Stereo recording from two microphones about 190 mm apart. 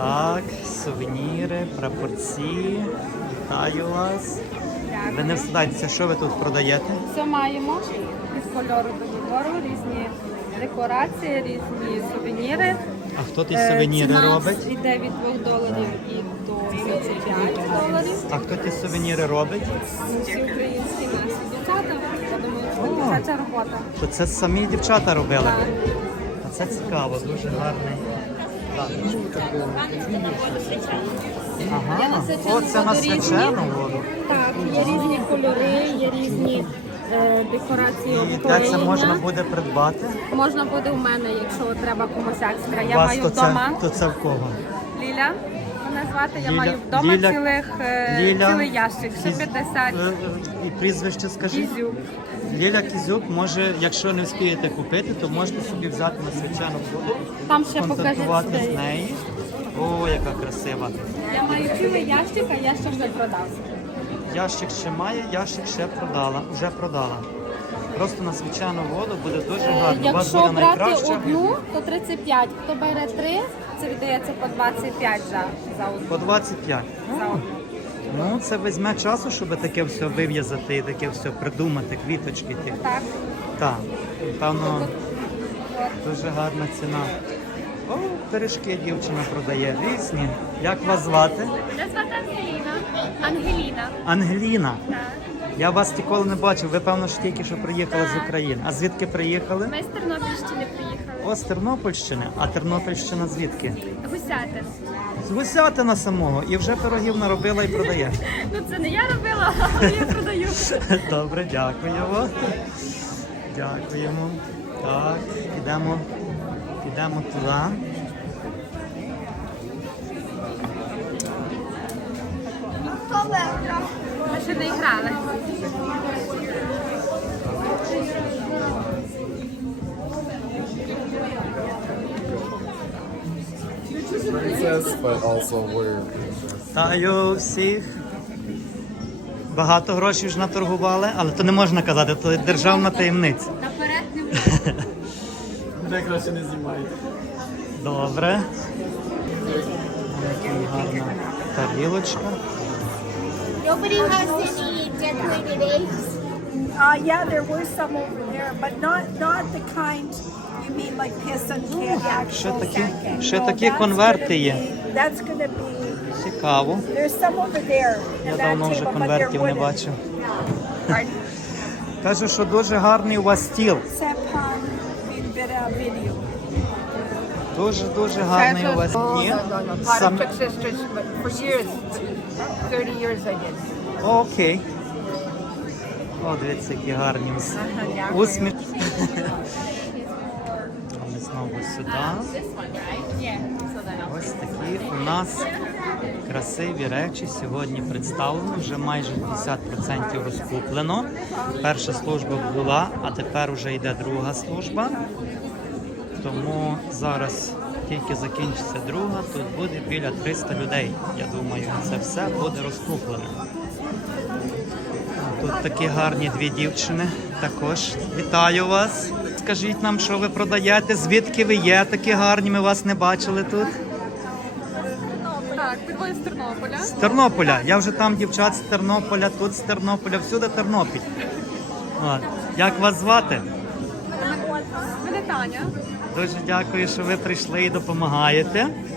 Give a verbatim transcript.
Так, сувеніри, прапорці. Вітаю вас. Ви не встидайтеся, що ви тут продаєте? Все маємо від кольору до кольору, різні декорації, різні сувеніри. А хто ті сувеніри Ціна робить? Ціна йде від двох доларів і до тридцять п'ять доларів. А хто ті сувеніри робить? Всі українські наші дівчата. Я думаю, це дівчача робота. То це самі дівчата робили? Так. А це цікаво, дуже гарний. Так. Ага, о, це на свячену воду. Так, є різні кольори, є різні е, декорації обклеєння. Де це можна буде придбати? Можна буде у мене, якщо треба комусь екстра. Я маю вдома. Це, то це в кого? Ліля. Мене звати, я Ліля, маю вдома Ліля, цілих, Ліля, цілий ящик, сто п'ятдесят. І прізвище скажи? Кізюк. Ліля Кізюк, може, якщо не встигнете купити, то можете собі взяти на свячену воду, там ще контактувати з нею. О, яка красива. Я маю цілий ящик, а ящик вже продав. Ящик ще має, ящик ще продала, вже продала. Просто на свячену воду буде дуже гарно. Е, якщо брати найкраще одну, то тридцять п'ять. Хто бере три, це віддається по двадцять п'ять за, за одну. По двадцять п'ять? За одну. Ну, це візьме часу, щоб таке все вив'язати і таке все придумати, квіточки. Ті. Так. Так. Певно, дуже гарна ціна. О, пиріжки дівчина продає різні. Як вас звати? Мене звати Ангеліна. Ангеліна. Ангеліна? Так. Я вас ніколи не бачив, ви, певно, ж тільки що приїхали так. з України. А звідки приїхали? Ми з Тернопільщини приїхали. О, з Тернопільщини? А Тернопільщина звідки? Гусятин. З Гусятина самого. І вже пирогів наробила і продає? Ну, це не я робила, але я продаю. Добре, дякуємо. Дякуємо. Так, ідемо. Підемо туди. Ми ще не грали. Вітаю всіх. Багато грошей ж наторгували, але то не можна казати, то державна таємниця. Наперед не можна. Вже краще не знімають. Добре. Гарна тарілочка. Nobody has any decorated eggs? Uh, yeah, there were some over there, but not not the kind you mean like писанки, actual pancakes. Ще такі конверти є. That's going to be. Цікаво. There's some over there. Я давно вже конвертів не бачив. Кажу, що дуже гарний у вас стіл. Це пан відео. Дуже-дуже гарний у вас. Ні? Сам... Окей. О, дивіться, які гарні усміх. Ми знову сюди. Ось такі у нас красиві речі сьогодні представлено. Вже майже п'ятдесят відсотків розкуплено. Перша служба була, а тепер вже йде друга служба. Тому зараз тільки закінчиться друга, тут буде біля триста людей. Я думаю, це все буде розкуплено. Тут такі гарні дві дівчини також. Вітаю вас. Скажіть нам, що ви продаєте, звідки ви є такі гарні, ми вас не бачили тут. Так, підвоє з Тернополя. З Тернополя. Я вже там дівчат з Тернополя, тут з Тернополя, всюди Тернопіль. От. Як вас звати? Мене Таня. Дуже дякую, що ви прийшли і допомагаєте.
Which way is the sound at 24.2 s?
15° left (ahead or behind).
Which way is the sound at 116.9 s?
20° left (ahead or behind).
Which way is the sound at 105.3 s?
15° left (ahead or behind).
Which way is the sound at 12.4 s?
Centre (ahead or behind).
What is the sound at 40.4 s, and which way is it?
Speech, 25° right (ahead or behind).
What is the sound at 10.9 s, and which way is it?
A woman's voice, centre (ahead or behind).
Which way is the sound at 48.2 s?
20° left (ahead or behind).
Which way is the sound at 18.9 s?
10° left (ahead or behind).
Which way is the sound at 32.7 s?
10° left (ahead or behind).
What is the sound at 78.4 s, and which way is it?
Speech, 10° left (ahead or behind).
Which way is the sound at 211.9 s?
Centre (ahead or behind).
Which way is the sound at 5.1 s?
10° left (ahead or behind).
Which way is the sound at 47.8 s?
Centre (ahead or behind).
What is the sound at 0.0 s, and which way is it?
Music, 5° left (ahead or behind).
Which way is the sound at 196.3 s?
5° left (ahead or behind).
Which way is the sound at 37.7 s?
30° right (ahead or behind).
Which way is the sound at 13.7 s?
25° left (ahead or behind).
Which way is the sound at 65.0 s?
5° left (ahead or behind).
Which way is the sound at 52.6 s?
15° left (ahead or behind).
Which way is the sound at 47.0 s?
20° left (ahead or behind).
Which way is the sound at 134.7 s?
25° right (ahead or behind).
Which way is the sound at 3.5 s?
15° left (ahead or behind).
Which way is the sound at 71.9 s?
25° right (ahead or behind).